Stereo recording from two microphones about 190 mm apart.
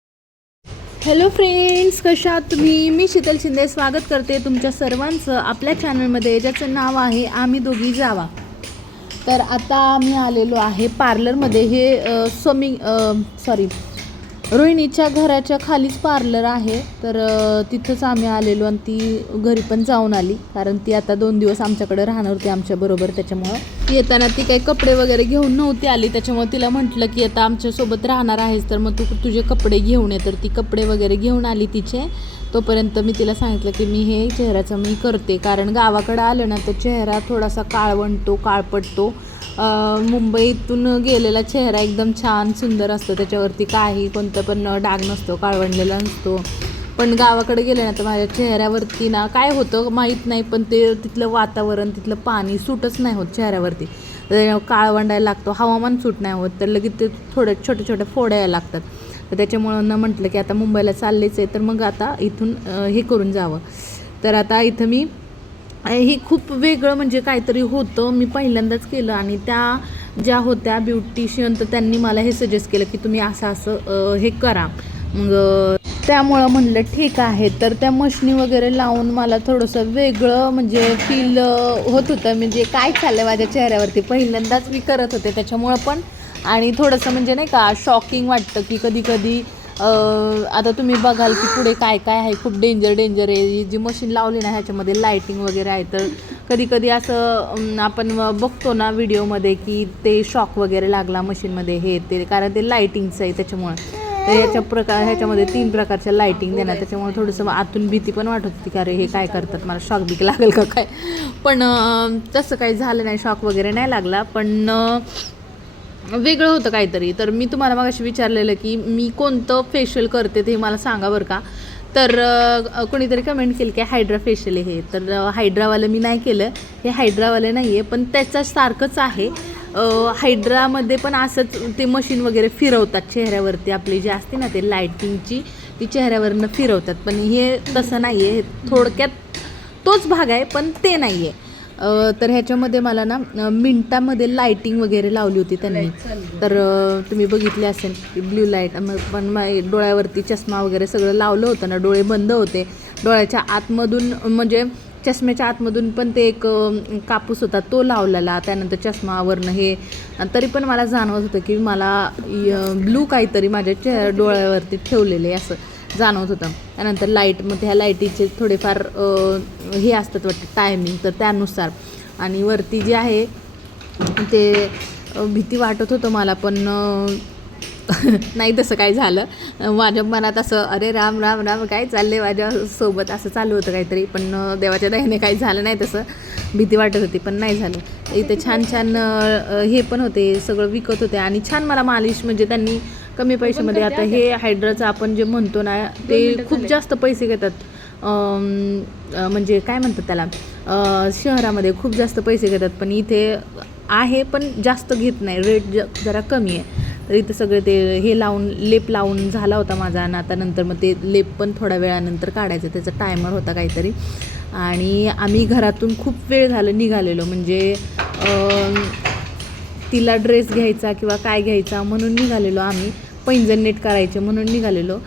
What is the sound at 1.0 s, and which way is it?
A woman's voice, 30° left (ahead or behind).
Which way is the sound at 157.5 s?
15° left (ahead or behind).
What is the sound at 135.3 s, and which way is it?
Speech, 5° left (ahead or behind).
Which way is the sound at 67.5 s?
10° left (ahead or behind).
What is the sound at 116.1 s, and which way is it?
Speech, centre (ahead or behind).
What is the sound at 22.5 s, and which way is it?
A woman's voice, 20° left (ahead or behind).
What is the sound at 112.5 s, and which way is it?
Speech, 15° left (ahead or behind).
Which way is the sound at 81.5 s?
15° right (ahead or behind).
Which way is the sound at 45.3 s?
15° left (ahead or behind).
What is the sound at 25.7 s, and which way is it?
A woman's voice, 30° left (ahead or behind).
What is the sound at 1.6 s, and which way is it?
A woman's voice, 10° left (ahead or behind).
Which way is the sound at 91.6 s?
25° left (ahead or behind).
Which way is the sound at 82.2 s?
5° left (ahead or behind).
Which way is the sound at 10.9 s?
5° left (ahead or behind).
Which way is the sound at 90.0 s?
15° left (ahead or behind).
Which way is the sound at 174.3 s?
15° left (ahead or behind).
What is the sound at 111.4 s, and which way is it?
Speech, 25° left (ahead or behind).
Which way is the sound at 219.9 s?
10° left (ahead or behind).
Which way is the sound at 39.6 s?
15° left (ahead or behind).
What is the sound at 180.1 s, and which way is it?
A woman's voice, 20° left (ahead or behind).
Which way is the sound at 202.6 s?
10° left (ahead or behind).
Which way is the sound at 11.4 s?
20° left (ahead or behind).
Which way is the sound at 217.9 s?
55° right (ahead or behind).